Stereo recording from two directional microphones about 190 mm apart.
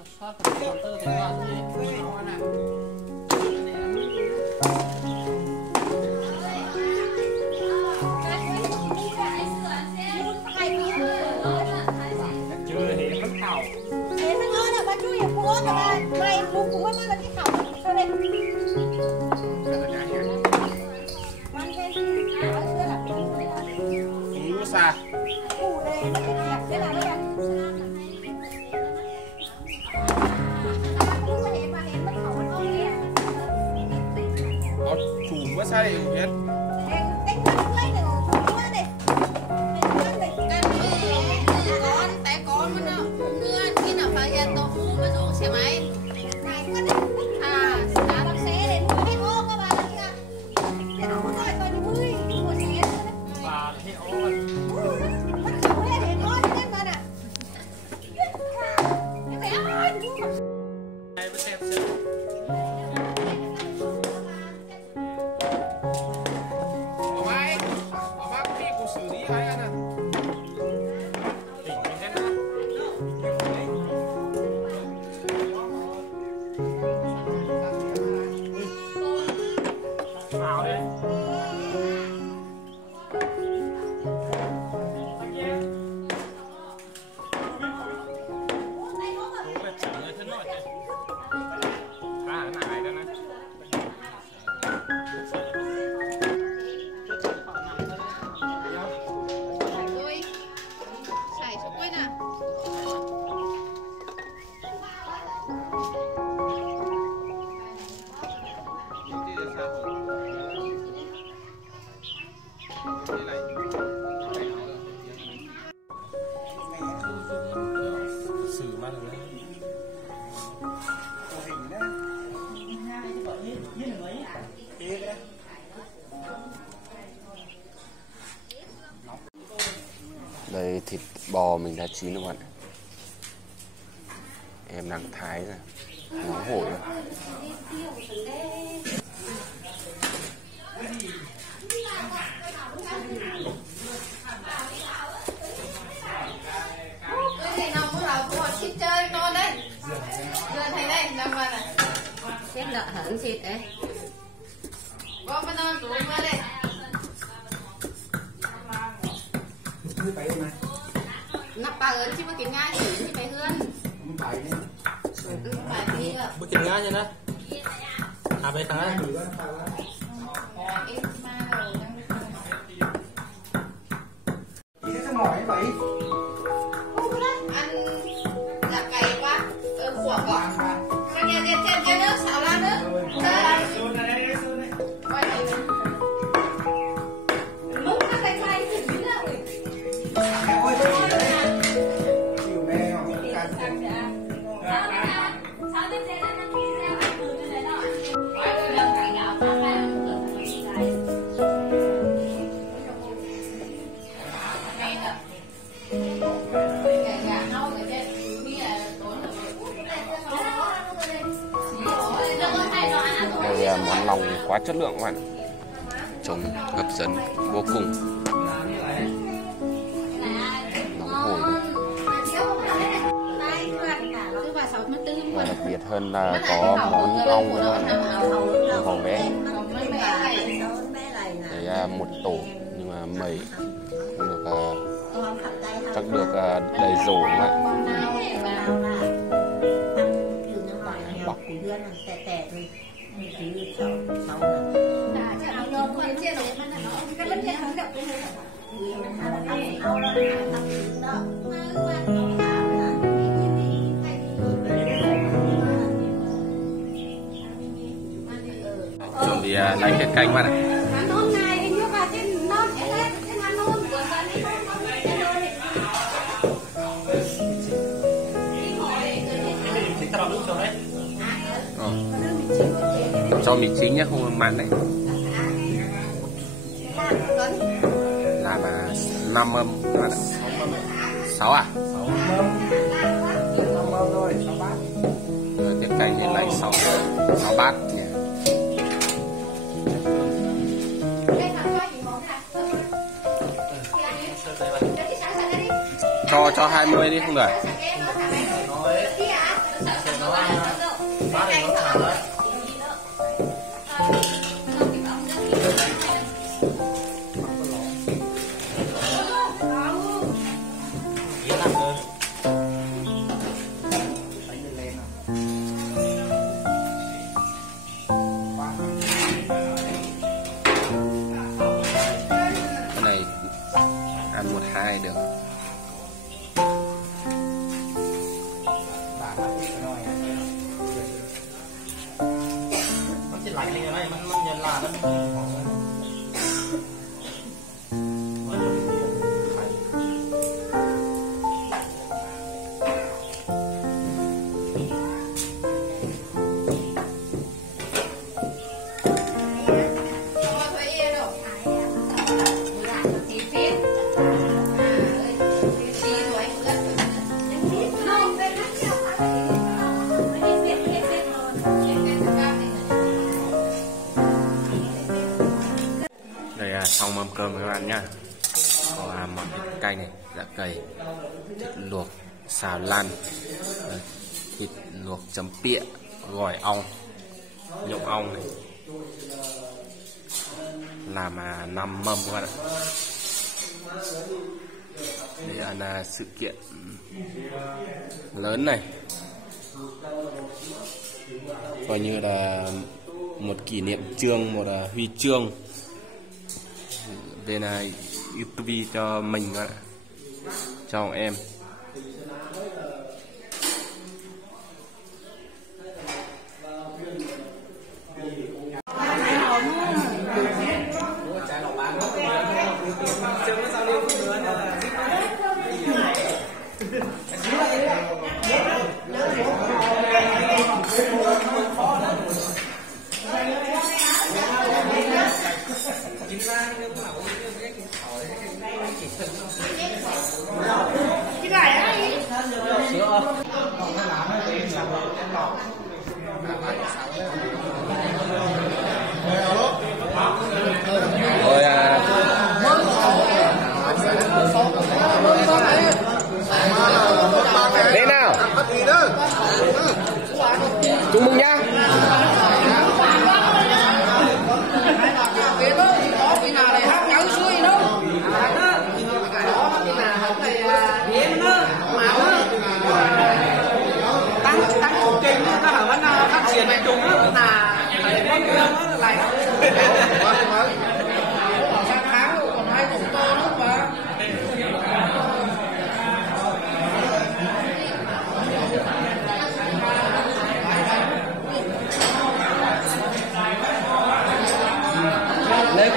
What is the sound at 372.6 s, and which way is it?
Speech, 20° right (ahead or behind).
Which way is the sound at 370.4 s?
20° right (ahead or behind).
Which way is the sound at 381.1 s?
10° right (ahead or behind).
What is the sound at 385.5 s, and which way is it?
Speech, 15° right (ahead or behind).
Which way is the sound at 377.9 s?
10° right (ahead or behind).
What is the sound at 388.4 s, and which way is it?
Speech, 25° right (ahead or behind).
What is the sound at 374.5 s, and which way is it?
Speech, 20° right (ahead or behind).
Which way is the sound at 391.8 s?
40° right (ahead or behind).